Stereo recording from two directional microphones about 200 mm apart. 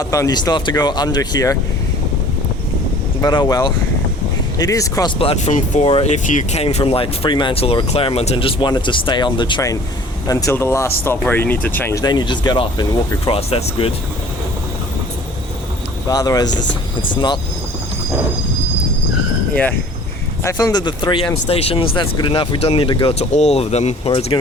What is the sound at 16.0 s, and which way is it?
Speech, 20° left (ahead or behind).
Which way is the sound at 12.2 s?
20° left (ahead or behind).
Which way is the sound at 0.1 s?
20° left (ahead or behind).